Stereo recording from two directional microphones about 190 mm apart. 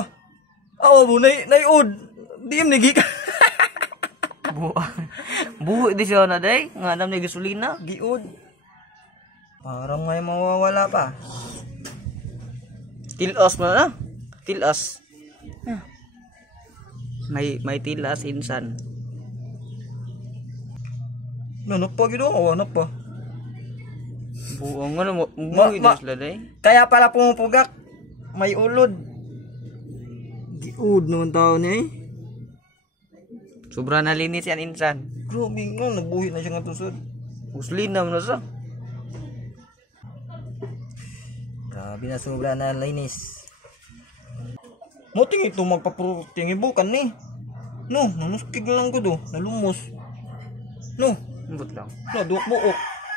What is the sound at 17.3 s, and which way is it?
Speech, 5° right (ahead or behind).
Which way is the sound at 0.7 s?
60° left (ahead or behind).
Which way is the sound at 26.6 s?
55° left (ahead or behind).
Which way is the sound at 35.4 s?
45° left (ahead or behind).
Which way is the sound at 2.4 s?
65° left (ahead or behind).